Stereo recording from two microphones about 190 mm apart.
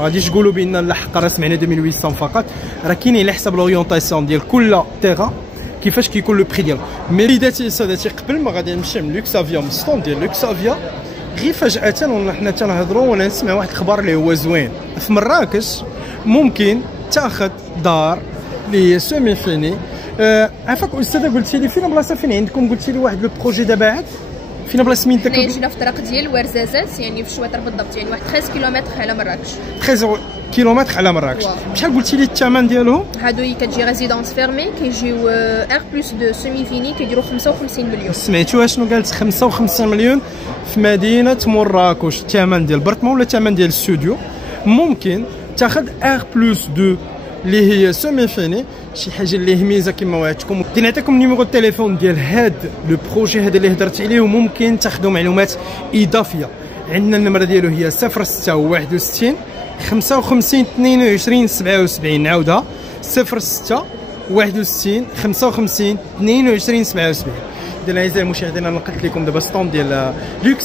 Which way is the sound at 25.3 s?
60° left (ahead or behind).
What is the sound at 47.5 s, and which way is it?
Speech, centre (ahead or behind).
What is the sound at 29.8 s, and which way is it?
Speech, centre (ahead or behind).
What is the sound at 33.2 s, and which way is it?
A woman's voice, 60° left (ahead or behind).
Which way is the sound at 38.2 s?
Centre (ahead or behind).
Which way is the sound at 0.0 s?
5° right (ahead or behind).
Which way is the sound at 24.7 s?
Centre (ahead or behind).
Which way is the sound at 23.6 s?
15° left (ahead or behind).